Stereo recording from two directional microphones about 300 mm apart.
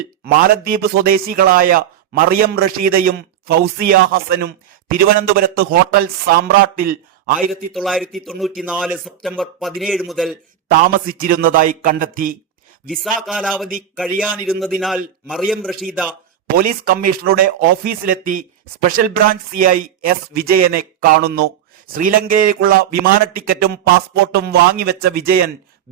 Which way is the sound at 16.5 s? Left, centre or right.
Right.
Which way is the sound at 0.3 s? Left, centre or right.
Right.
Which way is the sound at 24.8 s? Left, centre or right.
Right.